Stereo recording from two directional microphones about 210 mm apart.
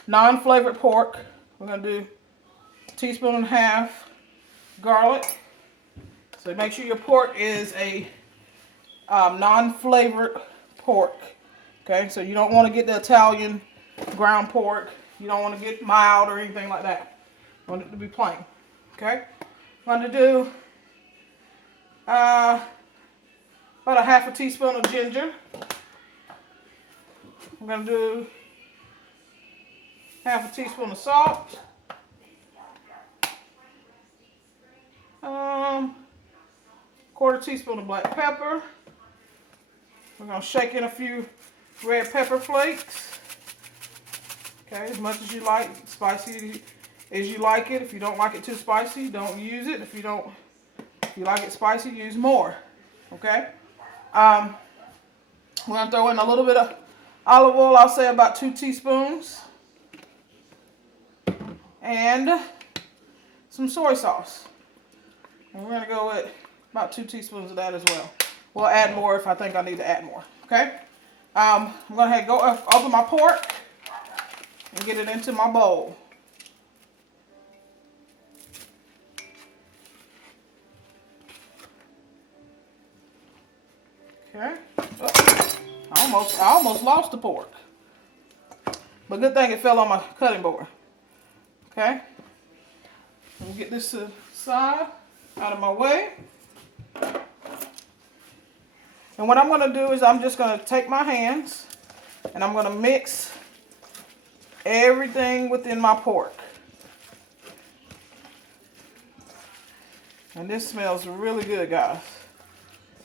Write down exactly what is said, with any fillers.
non-flavored pork. We're going to do a teaspoon and a half garlic. So make sure your pork is a um, non-flavored pork. Okay, so you don't want to get the Italian ground pork. You don't want to get mild or anything like that. You want it to be plain. Okay, I'm going to do uh, about a half a teaspoon of ginger. I'm going to do half a teaspoon of salt. Um, quarter teaspoon of black pepper. We're going to shake in a few red pepper flakes. Okay, as much as you like, spicy as you like it. If you don't like it too spicy, don't use it. If you don't, if you like it spicy, use more. Okay. Um, we're going to throw in a little bit of olive oil. I'll say about two teaspoons. And some soy sauce. And we're going to go with about two teaspoons of that as well. We'll add more if I think I need to add more. Okay? Um, I'm going to go open my pork and get it into my bowl. Okay. Oh, I almost, I almost lost the pork. But good thing it fell on my cutting board. Okay. We'll get this to the side, out of my way. And what I'm going to do is I'm just going to take my hands and I'm going to mix everything within my pork. And this smells really good, guys.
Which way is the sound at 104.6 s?
10° right (ahead or behind).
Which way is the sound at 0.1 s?
20° right (ahead or behind).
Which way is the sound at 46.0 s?
10° right (ahead or behind).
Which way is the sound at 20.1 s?
10° right (ahead or behind).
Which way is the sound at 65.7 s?
15° right (ahead or behind).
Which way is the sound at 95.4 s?
35° right (ahead or behind).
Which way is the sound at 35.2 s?
5° right (ahead or behind).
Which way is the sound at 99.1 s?
10° right (ahead or behind).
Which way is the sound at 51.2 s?
10° right (ahead or behind).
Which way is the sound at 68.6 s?
15° right (ahead or behind).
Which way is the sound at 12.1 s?
25° right (ahead or behind).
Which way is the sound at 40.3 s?
10° right (ahead or behind).